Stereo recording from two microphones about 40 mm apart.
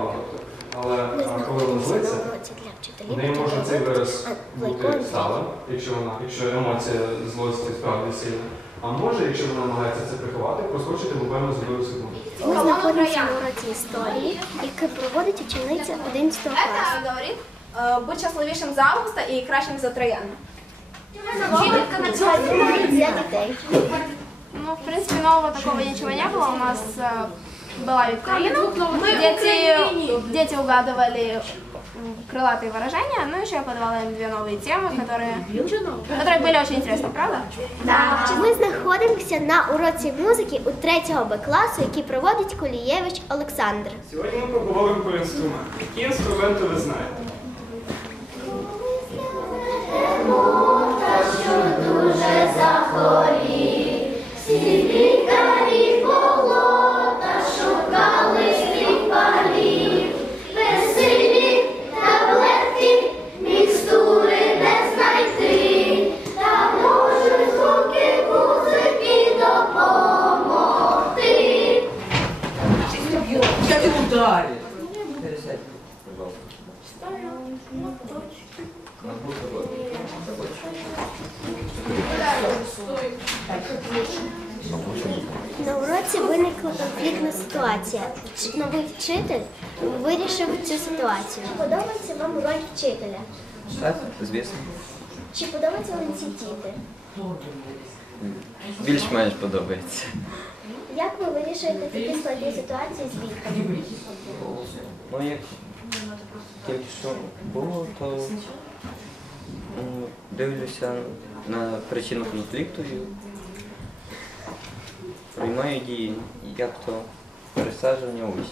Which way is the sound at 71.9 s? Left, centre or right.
Centre.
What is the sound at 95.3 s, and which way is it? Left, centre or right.
A woman's voice, right.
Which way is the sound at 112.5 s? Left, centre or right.
Centre.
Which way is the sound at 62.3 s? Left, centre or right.
Centre.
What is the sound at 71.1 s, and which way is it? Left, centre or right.
Music, left.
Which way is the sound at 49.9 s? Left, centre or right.
Centre.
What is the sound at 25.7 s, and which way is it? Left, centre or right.
A woman's voice, centre.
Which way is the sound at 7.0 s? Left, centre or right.
Centre.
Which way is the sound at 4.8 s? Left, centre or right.
Centre.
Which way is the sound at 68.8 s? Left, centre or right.
Centre.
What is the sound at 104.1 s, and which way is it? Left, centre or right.
A man's voice, centre.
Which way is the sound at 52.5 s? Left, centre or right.
Centre.